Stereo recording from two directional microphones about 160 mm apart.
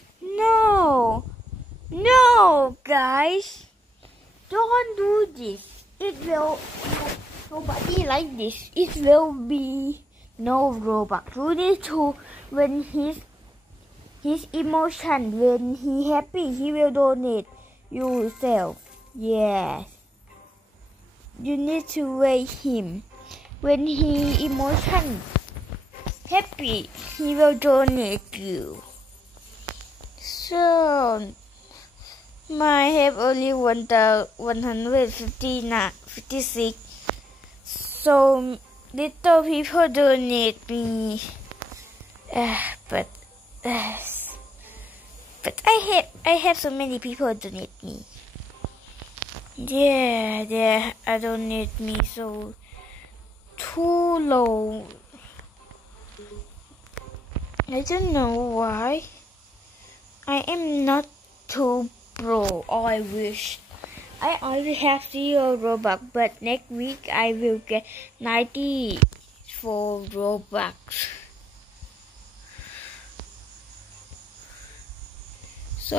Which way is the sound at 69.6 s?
35° left (ahead or behind).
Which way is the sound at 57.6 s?
20° left (ahead or behind).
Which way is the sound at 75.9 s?
10° left (ahead or behind).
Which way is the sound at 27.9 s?
5° right (ahead or behind).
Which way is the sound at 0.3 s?
5° right (ahead or behind).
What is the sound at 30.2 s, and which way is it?
Speech, 25° left (ahead or behind).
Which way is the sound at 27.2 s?
20° right (ahead or behind).